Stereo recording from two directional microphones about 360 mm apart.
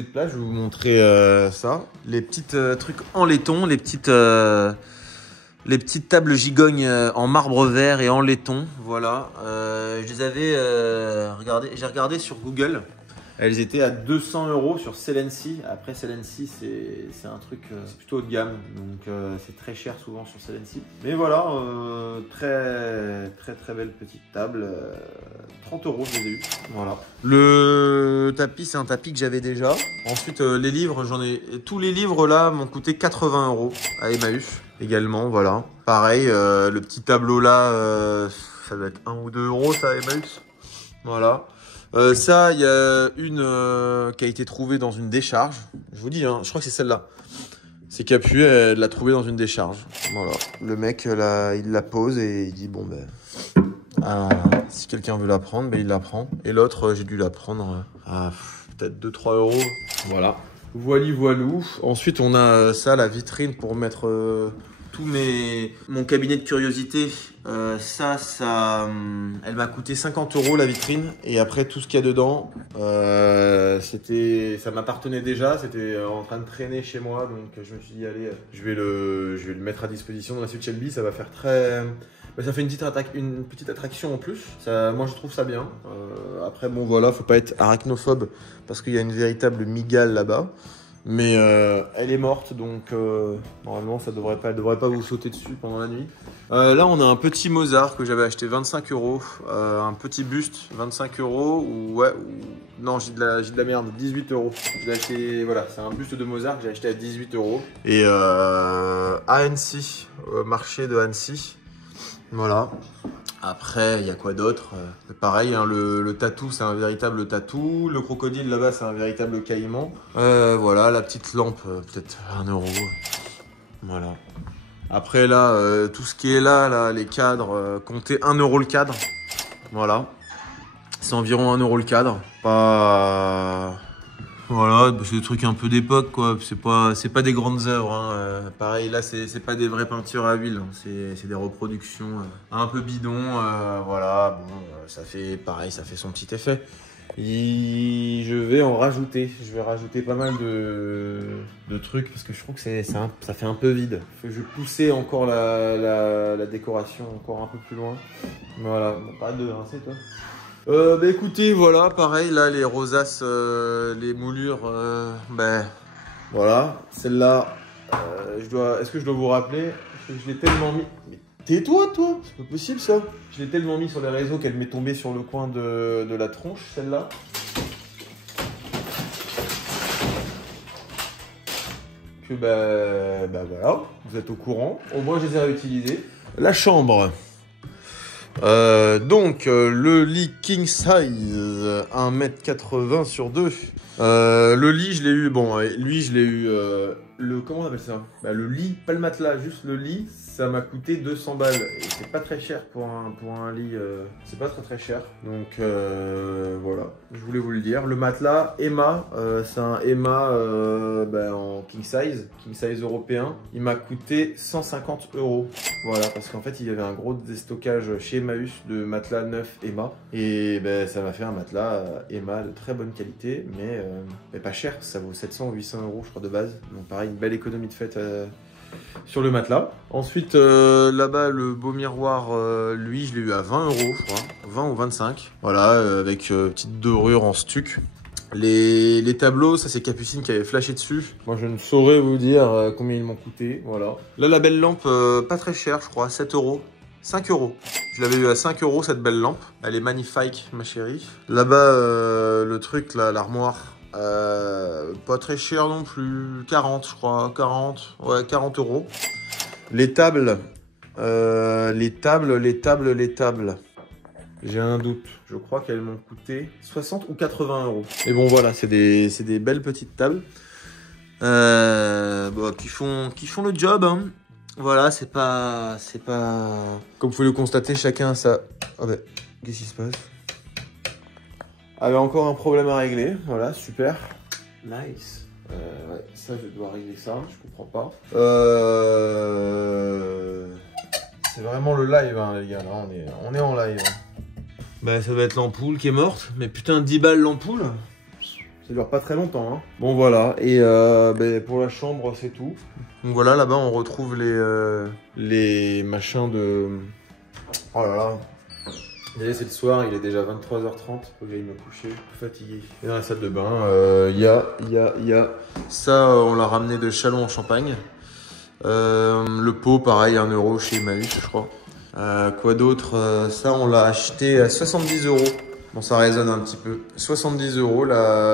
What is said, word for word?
Là, je vais vous montrer euh, ça. Les petits euh, trucs en laiton, les petites, euh, les petites tables gigognes euh, en marbre vert et en laiton. Voilà. Euh, je les avais euh, regardé. J'ai regardé sur Google. Elles étaient à deux cents euros sur Celency. Après, Celency, c'est un truc euh, plutôt haut de gamme. Donc, euh, c'est très cher souvent sur Celency. Mais voilà, euh, très, très, très belle petite table. Euh, trente euros, je les ai eu. Voilà. Le tapis, c'est un tapis que j'avais déjà. Ensuite, euh, les livres, j'en ai. Tous les livres là m'ont coûté quatre-vingts euros à Emmaüs également. Voilà. Pareil, euh, le petit tableau là, euh, ça doit être un ou deux euros ça à Emmaüs. Voilà. Euh, ça, il y a une euh, qui a été trouvée dans une décharge. Je vous dis, hein, je crois que c'est celle-là. C'est Capu, elle l'a trouvée dans une décharge. Voilà. Le mec, là, il la pose et il dit, bon, ben, ah, si quelqu'un veut la prendre, ben, il la prend. Et l'autre, j'ai dû la prendre à peut-être deux trois euros. Voilà. Voili voilou. Ensuite, on a ça, la vitrine pour mettre euh, tous mes... mon cabinet de curiosité. Euh, ça, ça, elle m'a coûté cinquante euros la vitrine. Et après tout ce qu'il y a dedans, euh, c'était, ça m'appartenait déjà. C'était en train de traîner chez moi, donc je me suis dit allez, je vais le, je vais le mettre à disposition dans la suite Shelby. Ça va faire très, ça fait une petite, une petite attraction en plus. Ça, moi je trouve ça bien. Euh, après bon voilà, faut pas être arachnophobe parce qu'il y a une véritable mygale là-bas. Mais euh, elle est morte, donc euh, normalement ça devrait pas, elle devrait pas vous sauter dessus pendant la nuit. Euh, là on a un petit Mozart que j'avais acheté vingt-cinq euros, euh, un petit buste vingt-cinc euros ou ouais, ou, non j'ai de, de la merde, dix-huit euros. Je l'ai acheté, voilà, c'est un buste de Mozart que j'ai acheté à dix-huit euros. Et euh, à Annecy, au marché de Annecy, voilà. Après, il y a quoi d'autre? Pareil, hein, le, le tatou, c'est un véritable tatou. Le crocodile, là-bas, c'est un véritable caïman. Euh, voilà, la petite lampe, euh, peut-être un euro. Voilà. Après, là, euh, tout ce qui est là, là les cadres, euh, comptez un euro le cadre. Voilà. C'est environ un euro le cadre. Pas... Voilà, c'est des trucs un peu d'époque, quoi. C'est pas, c'est pas des grandes œuvres. Hein. Euh, pareil, là, c'est pas des vraies peintures à huile. Hein. C'est des reproductions euh, un peu bidons. Euh, voilà, bon, euh, ça fait pareil, ça fait son petit effet. Et je vais en rajouter. Je vais rajouter pas mal de, de trucs parce que je trouve que c'est, ça, ça fait un peu vide. Je vais pousser encore la, la, la décoration encore un peu plus loin. Voilà, bon, pas de rincer, toi. Euh, bah écoutez, voilà, pareil, là, les rosaces, euh, les moulures, euh, bah, Voilà, celle-là, euh, je dois. Est-ce que je dois vous rappeler? Parce que je l'ai tellement mis. Mais tais-toi, toi, c'est pas possible ça. Je l'ai tellement mis sur les réseaux qu'elle m'est tombée sur le coin de, de la tronche, celle-là. Que bah, bah voilà, vous êtes au courant. Au moins, je les ai réutilisés. La chambre. Euh, donc, euh, le lit king size, un mètre quatre-vingts sur deux. Euh, le lit, je l'ai eu, bon, lui, je l'ai eu, euh, le, comment on appelle ça? Bah, le lit, pas le matelas, juste le lit, ça m'a coûté deux cents balles. Et c'est pas très cher pour un, pour un lit, euh, c'est pas très très cher. Donc, euh, voilà, je voulais vous le dire. Le matelas, Emma, euh, c'est un Emma euh, bah, en king size, king size européen. Il m'a coûté cent cinquante euros. Voilà, parce qu'en fait, il y avait un gros déstockage chez Emmaüs de matelas neuf Emma. Et bah, ça m'a fait un matelas Emma de très bonne qualité, mais, euh, mais pas cher. Ça vaut sept cents ou huit cents euros, je crois, de base. Donc, pareil, une belle économie de fête euh, sur le matelas. Ensuite, euh, là-bas, le beau miroir, euh, lui, je l'ai eu à vingt euros, je crois. vingt ou vingt-cinq. Voilà, euh, avec euh, petite dorure en stuc. Les, les tableaux, ça c'est Capucine qui avait flashé dessus. Moi je ne saurais vous dire euh, combien ils m'ont coûté, voilà. Là la belle lampe, euh, pas très chère je crois, sept euros. cinq euros. Je l'avais eu à cinq euros cette belle lampe. Elle est magnifique ma chérie. Là-bas euh, le truc là, l'armoire, euh, pas très cher non plus. quarante je crois, quarante, ouais quarante euros. Les tables, euh, les tables, les tables, les tables. J'ai un doute. Je crois qu'elles m'ont coûté soixante ou quatre-vingts euros. Et bon, voilà, c'est des, c'est des belles petites tables. Euh, bon, qui font, qui font le job. Hein. Voilà, c'est pas, c'est pas... Comme vous pouvez le constater, chacun a sa... Oh ben, qu'est-ce qui se passe? Avait encore un problème à régler. Voilà, super. Nice. Euh, ouais, ça, je dois régler ça. Je comprends pas. Euh... C'est vraiment le live, hein, les gars. Là, on est, on est en live. Hein. Bah ça va être l'ampoule qui est morte, mais putain dix balles l'ampoule, ça dure pas très longtemps hein. Bon voilà, et euh, bah, pour la chambre c'est tout. Donc voilà, là-bas on retrouve les, euh, les machins de... Oh là là. C'est le soir, il est déjà vingt-trois heures trente, faut que j'aille me coucher, fatigué. Et dans la salle de bain, il euh, y a, y a, y a... Ça on l'a ramené de Châlons en Champagne. Euh, le pot pareil, un euro chez Emmaüs je crois. Euh, quoi d'autre, euh, ça on l'a acheté à soixante-dix euros. Bon ça résonne un petit peu. soixante-dix euros la,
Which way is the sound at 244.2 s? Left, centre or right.
Centre.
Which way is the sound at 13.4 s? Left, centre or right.
Left.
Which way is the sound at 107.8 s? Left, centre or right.
Left.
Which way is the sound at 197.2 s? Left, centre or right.
Centre.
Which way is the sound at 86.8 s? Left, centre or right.
Centre.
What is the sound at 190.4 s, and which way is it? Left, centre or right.
Speech, centre.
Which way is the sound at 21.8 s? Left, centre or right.
Centre.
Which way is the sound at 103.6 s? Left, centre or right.
Centre.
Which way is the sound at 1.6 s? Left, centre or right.
Centre.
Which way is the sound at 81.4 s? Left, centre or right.
Centre.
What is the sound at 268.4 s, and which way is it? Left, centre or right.
Speech, left.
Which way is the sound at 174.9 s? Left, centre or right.
Centre.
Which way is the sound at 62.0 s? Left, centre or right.
Left.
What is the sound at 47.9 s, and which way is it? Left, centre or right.
Speech, centre.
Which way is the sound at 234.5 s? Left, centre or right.
Centre.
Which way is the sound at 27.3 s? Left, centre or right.
Left.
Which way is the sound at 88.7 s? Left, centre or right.
Centre.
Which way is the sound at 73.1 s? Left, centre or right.
Left.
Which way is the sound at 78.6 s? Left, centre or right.
Centre.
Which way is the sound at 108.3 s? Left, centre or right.
Centre.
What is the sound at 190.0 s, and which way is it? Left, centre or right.
Speech, left.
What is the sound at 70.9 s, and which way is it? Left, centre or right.
Speech, centre.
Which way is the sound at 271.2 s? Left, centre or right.
Centre.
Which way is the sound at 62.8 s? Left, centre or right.
Centre.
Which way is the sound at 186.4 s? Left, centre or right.
Centre.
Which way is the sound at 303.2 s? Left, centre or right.
Centre.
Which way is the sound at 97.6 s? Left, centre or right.
Centre.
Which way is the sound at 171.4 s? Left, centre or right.
Centre.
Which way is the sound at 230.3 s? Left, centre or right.
Left.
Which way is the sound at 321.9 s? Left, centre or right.
Centre.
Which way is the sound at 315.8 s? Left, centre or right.
Centre.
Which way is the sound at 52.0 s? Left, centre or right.
Left.